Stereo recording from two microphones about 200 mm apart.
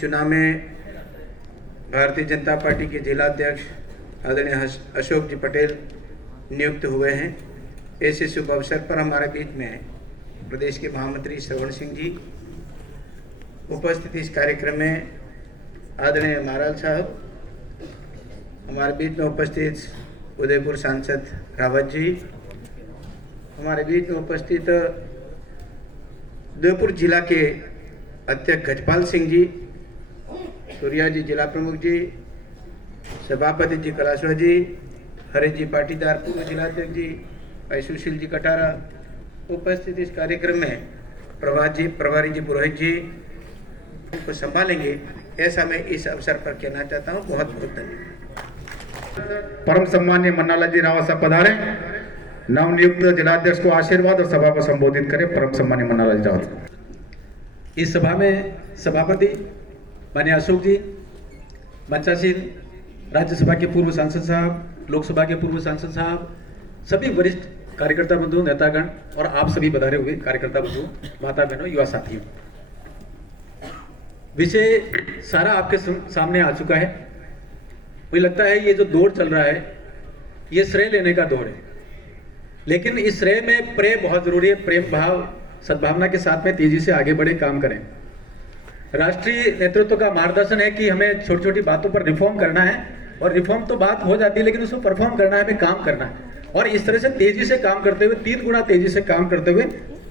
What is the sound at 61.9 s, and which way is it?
A man's voice, 50° left (ahead or behind).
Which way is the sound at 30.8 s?
50° left (ahead or behind).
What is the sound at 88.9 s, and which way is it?
A man's voice, 55° left (ahead or behind).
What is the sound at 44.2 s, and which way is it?
A man's voice, 50° left (ahead or behind).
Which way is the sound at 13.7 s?
50° left (ahead or behind).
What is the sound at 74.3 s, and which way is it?
A man's voice, 55° left (ahead or behind).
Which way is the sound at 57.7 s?
55° left (ahead or behind).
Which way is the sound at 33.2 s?
45° left (ahead or behind).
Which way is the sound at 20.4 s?
55° left (ahead or behind).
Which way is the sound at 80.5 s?
50° left (ahead or behind).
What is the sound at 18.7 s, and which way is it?
A man's voice, 50° left (ahead or behind).